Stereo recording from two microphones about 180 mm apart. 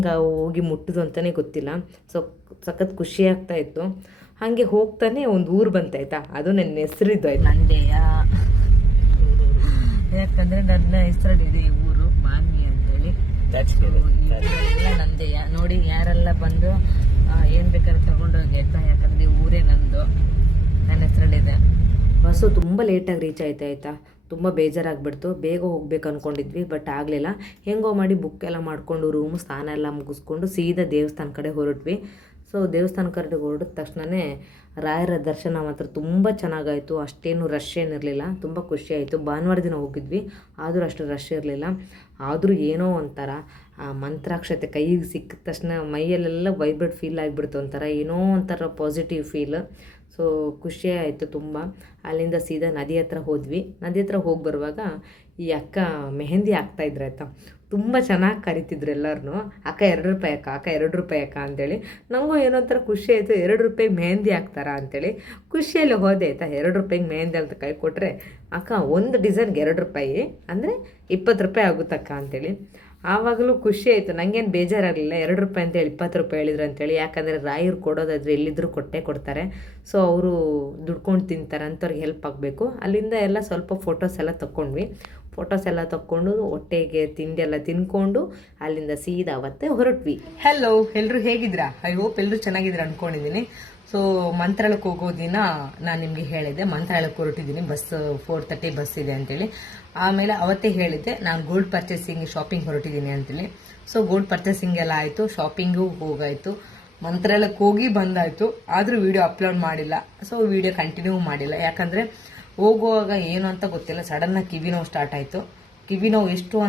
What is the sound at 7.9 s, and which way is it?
Speech, 15° right (ahead or behind).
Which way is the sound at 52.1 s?
5° right (ahead or behind).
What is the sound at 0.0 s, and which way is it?
A woman's voice, 5° left (ahead or behind).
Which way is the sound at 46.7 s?
5° right (ahead or behind).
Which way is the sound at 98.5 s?
15° right (ahead or behind).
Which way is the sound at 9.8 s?
20° right (ahead or behind).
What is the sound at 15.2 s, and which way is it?
Speech, 20° right (ahead or behind).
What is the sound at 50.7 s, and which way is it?
A woman's voice, centre (ahead or behind).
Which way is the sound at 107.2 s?
10° right (ahead or behind).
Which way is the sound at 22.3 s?
Centre (ahead or behind).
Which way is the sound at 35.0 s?
5° left (ahead or behind).